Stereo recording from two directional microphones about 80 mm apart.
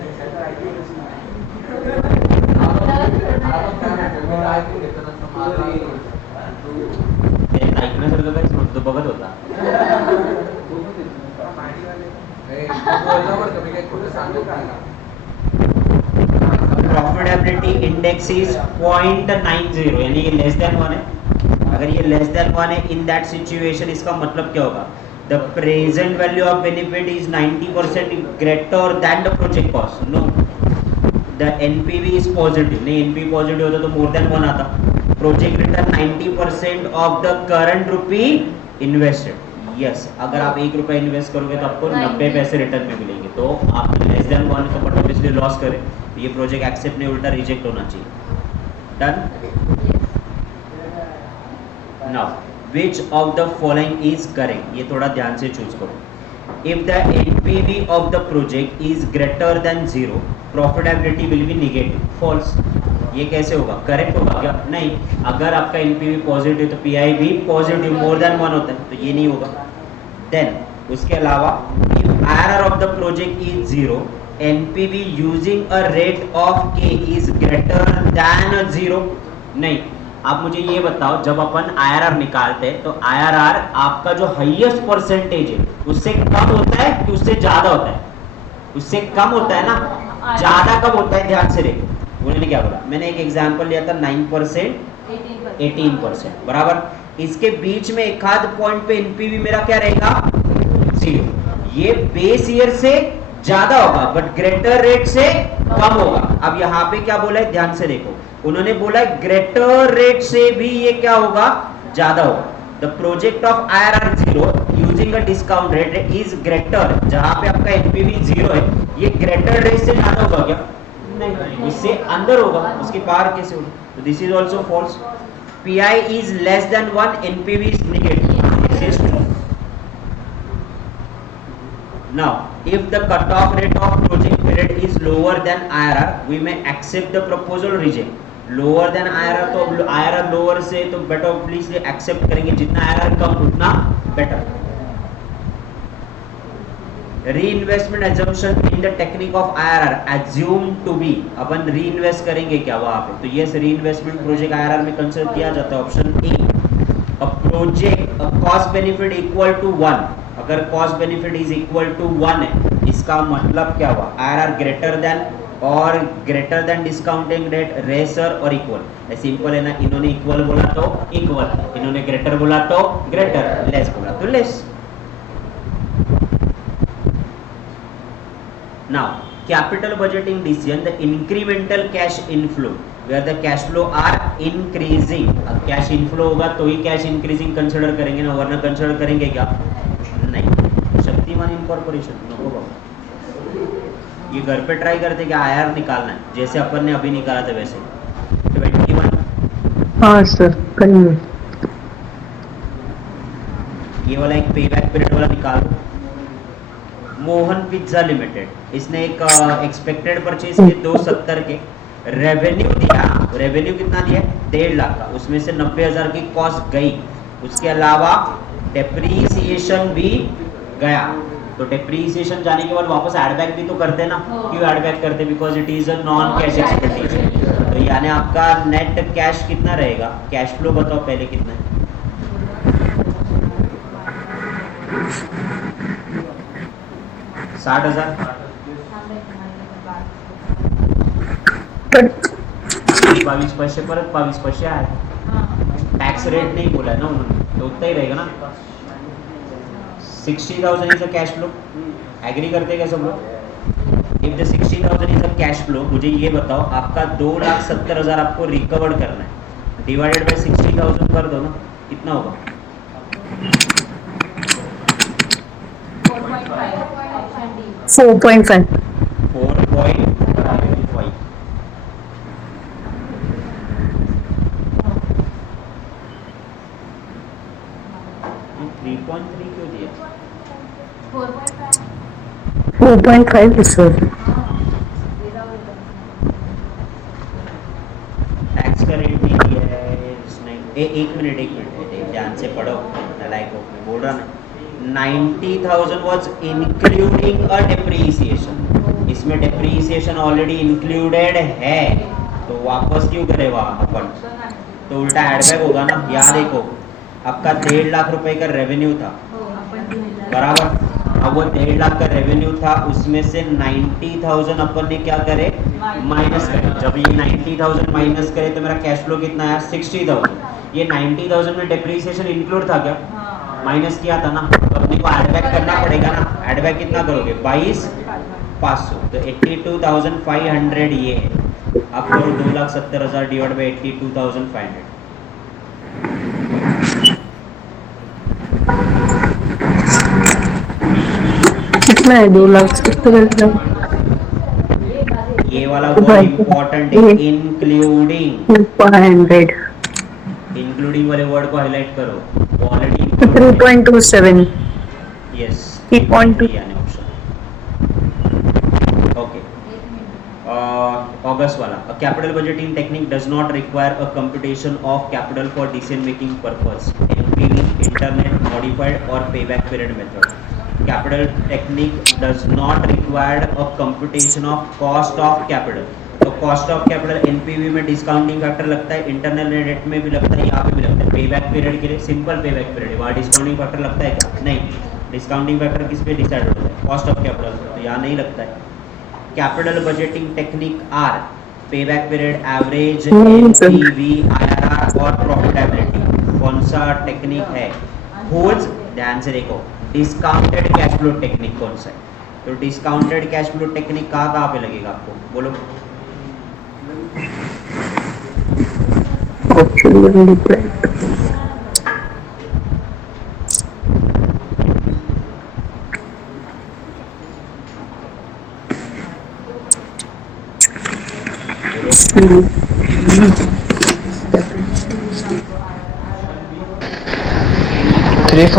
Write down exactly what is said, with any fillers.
ऐकण्यासारखं काही समजतो बघत होता. Profitability index is zero point nine zero यानी ये लेस देन वन है. अगर ये लेस देन वन है इन दैट सिचुएशन इसका मतलब क्या होगा? The present value of benefit is ninety percent greater than the project cost. No, the NPV is positive. नहीं, एनपीवी पॉजिटिव होता तो मोर देन वन आता. Project return ninety percent of the current rupee invested. Yes, अगर आप एक रुपया invest करोगे तो आपको नब्बे पैसे रिटर्न में मिलेंगे. तो आप लेस देन वन का मतलब इसलिए लॉस करें. ये प्रोजेक्ट एक्सेप्ट नहीं, उल्टा रिजेक्ट होना चाहिए. Done. Now which of the following is correct? ये थोड़ा ध्यान से चूज करो. If the N P V of the project is greater than zero, profitability will be negative. False. ये कैसे होगा? करेक्ट होगा क्या? नहीं. अगर आपका N P V पॉजिटिव तो P I भी पॉजिटिव मोर देन वन होता है, तो ये नहीं होगा. देन उसके अलावा if I R R of the project is zero, N P V using a rate of K is greater than zero. नहीं. आप मुझे ये बताओ, जब अपन I R R निकालते हैं तो I R R आपका जो हाईएस्ट परसेंटेज है उससे कम होता है कि उससे ज्यादा होता है? उससे कम होता है ना. ज्यादा कब होता है? ध्यान से देखो. उन्होंने क्या बोला? मैंने एक एग्जांपल लिया था nine percent eighteen percent बराबर. इसके बीच में एक आध पॉइंट पे एनपीवी मेरा क्या रहेगा? जीरो. ये बेस ईयर से ज्यादा होगा बट ग्रेटर रेट से कम होगा. अब यहाँ पे क्या बोला है? ध्यान से देखो. उन्होंने बोला ग्रेटर रेट से भी ये क्या होगा? ज्यादा होगा. The project of I R R zero using a discount rate is greater. जहां पे आपका एनपीवी जीरो है, ये ग्रेटर रेट से ज्यादा होगा क्या? नहीं, इससे अंदर होगा. उसके बाहर कैसे होगा? तो this is also false. P I is less than one, N P V is negative. This is true. Now, if the cutoff rate of project period is lower than I R R, we may accept the proposal or reject. Lower than I R R तो I R R lower से तो better please accept करेंगे. जितना I R R कम उतना better. Reinvestment assumption in the technique of I R R assumed to be. Upon reinvest करेंगे क्या वहाँ पे? तो yes, reinvestment project I R R में कंसिडर किया जाता है. Option A. A project a cost benefit equal to one. अगर cost benefit is equal to one है, इसका मतलब क्या हुआ? I R R greater than और greater than discounting rate, lesser और equal. सिंपल है ना. इन्होंने equal बोला तो equal, इन्होंने greater बोला तो greater, less बोला तो less. Now, capital budgeting decision, the incremental cash inflow where the cash flow are increasing. अब cash inflow होगा तो ही cash increasing consider करेंगे ना, वरना consider करेंगे क्या? नहीं. शक्तिमान इनकॉर्पोरेशन नको बाबा. ये घर पे ट्राई करते कि I R R निकालना है, जैसे अपन ने अभी निकाला था वैसे. twenty-one. हाँ सर, करेंगे. ये वाला एक पेबैक पीरियड वाला निकालो. मोहन पिज्जा लिमिटेड, इसने एक एक्सपेक्टेड परचेज किए दो सत्तर के. रेवेन्यू दिया. रेवेन्यू कितना दिया? डेढ़ लाख का. उसमें से नब्बे हजार की कॉस्ट गई. उसके अलावा डेप्रीसिएशन भी गया तो डेप्रीसिएशन जाने के बाद वापस एड बैक भी तो करते ना, क्यों एड बैक करते? Because it is a non cash expenditure. तो यानी आपका नेट कैश कितना रहेगा? कैश फ्लो बताओ पहले कितना है? साठ हजार बावीस पैसे परत बावीस पैसे आहे। टैक्स रेट नहीं बोला ना उन्होंने, तो उतना ही रहेगा ना। Sixty thousand is a cash flow, agree करते क्या सब लोग? If the sixty thousand is a cash flow, मुझे ये बताओ आपका दो लाख सत्तर हजार आपको रिकवर्ड करना है, डिवाइडेड बाय सिक्सटी थाउजेंड कर दो ना, कितना होगा? Four point five four point five three point three क्यों दिया? Four point five sir. Tax का रेट नहीं दिया है इसने। ए, एक मिनट एक मिनट ध्यान से पढ़ो, लाइक बोल रहा ना ninety thousand was including a depreciation, इसमें depreciation already included है, तो वापस क्यों करे वहाँ अपन? तो उल्टा एडबैक होगा ना। यहाँ देखो आपका डेढ़ लाख रुपए का रेवेन्यू था बराबर, अब वो डेढ़ लाख का रेवेन्यू था, उसमें से नाइन्टी थाउजेंड अपन ने क्या करे? माइनस करे। जब ये नाइन्टी थाउजेंड माइनस करे तो मेरा कैश फ्लो कितना आया? Sixty thousand. ये नाइन्टी थाउजेंड में डेप्रीसिएशन इंक्लूड था क्या? माइनस किया था ना, तो अपने को एड बैक करना पड़ेगा ना। एड बैक कितना करोगे? बाईस पाँच सौ, तो eighty two thousand five hundred ये है। आप करो दो लाख सत्तर हजार divide by eighty two thousand five hundred, कितना है? दो लाख सत्तर। ये वाला बहुत इम्पोर्टेंट है, इंक्लूडिंग फाइव हंड्रेड। इंक्लूडिंग वाले वर्ड को हाईलाइट करो। Already three point two seven, yes three point two यानी ऑप्शन। ओके, अगस्त वाला, a capital budgeting technique does not require a computation of capital for decision making purpose, N P V, internet, modified or payback period method. Capital technique does not require a computation of cost of capital. तो cost of capital NPV में discounting factor लगता है, internal rate में भी लगता है, यहाँ पे भी लगता है। पेबैक पीरियड के लिए सिंपल पेबैक पीरियड है, वहाँ डिस्काउंटिंग फैक्टर लगता है क्या? नहीं। डिस्काउंटिंग फैक्टर किस पे डिसाइड होता है? कॉस्ट ऑफ कैपिटल, तो यहाँ नहीं लगता है। Capital budgeting technique are payback period, average, NPV, IRR और प्रॉफिटेबिलिटी। कौन सा टेक्निक है? होल्स, ध्यान से देखो, डिस्काउंटेड कैश फ्लो टेक्निक कौन सा है? तो डिस्काउंटेड कैश फ्लो टेक्निक कहाँ कहाँ पे लगेगा आपको? बोलो। थ्री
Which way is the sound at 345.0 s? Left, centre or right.
Centre.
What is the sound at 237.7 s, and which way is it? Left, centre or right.
A man's voice, centre.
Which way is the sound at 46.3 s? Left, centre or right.
Centre.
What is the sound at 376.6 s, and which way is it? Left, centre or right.
Speech, centre.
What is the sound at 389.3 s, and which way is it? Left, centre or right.
Speech, centre.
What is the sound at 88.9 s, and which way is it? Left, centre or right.
A man's voice, centre.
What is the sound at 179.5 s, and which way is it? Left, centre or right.
Speech, centre.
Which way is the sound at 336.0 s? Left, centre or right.
Centre.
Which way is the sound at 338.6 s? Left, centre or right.
Centre.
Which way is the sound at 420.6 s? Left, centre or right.
Centre.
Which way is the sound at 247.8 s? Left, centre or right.
Centre.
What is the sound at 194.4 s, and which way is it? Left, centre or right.
Speech, centre.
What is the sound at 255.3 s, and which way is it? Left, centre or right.
A man's voice, centre.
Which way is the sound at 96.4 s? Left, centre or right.
Centre.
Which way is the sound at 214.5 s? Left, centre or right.
Centre.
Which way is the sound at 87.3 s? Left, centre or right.
Centre.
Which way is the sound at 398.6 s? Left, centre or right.
Centre.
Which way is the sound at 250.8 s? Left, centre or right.
Centre.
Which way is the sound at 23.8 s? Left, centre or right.
Centre.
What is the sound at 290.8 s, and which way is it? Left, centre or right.
A man's voice, centre.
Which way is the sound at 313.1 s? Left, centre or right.
Centre.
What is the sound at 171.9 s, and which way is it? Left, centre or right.
Speech, centre.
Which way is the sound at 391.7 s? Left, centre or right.
Centre.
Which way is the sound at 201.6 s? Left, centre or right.
Centre.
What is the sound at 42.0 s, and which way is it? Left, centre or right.
Speech, centre.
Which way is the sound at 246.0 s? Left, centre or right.
Centre.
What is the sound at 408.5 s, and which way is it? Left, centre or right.
Vehicle, centre.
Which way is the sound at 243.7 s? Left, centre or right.
Centre.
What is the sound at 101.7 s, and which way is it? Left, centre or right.
Speech, centre.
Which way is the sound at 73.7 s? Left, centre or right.
Centre.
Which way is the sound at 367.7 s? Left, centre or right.
Centre.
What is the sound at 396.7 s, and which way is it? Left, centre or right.
Speech, centre.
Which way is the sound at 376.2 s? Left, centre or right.
Centre.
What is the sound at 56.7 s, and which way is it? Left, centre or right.
Speech, centre.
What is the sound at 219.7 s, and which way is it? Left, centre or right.
A man's voice, centre.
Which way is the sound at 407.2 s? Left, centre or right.
Centre.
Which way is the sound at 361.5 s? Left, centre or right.
Centre.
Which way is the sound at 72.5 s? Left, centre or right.
Centre.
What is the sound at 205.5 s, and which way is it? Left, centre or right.
Speech, centre.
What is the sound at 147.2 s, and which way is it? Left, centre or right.
Speech, centre.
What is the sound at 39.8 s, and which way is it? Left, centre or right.
Speech, centre.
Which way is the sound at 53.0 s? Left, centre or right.
Centre.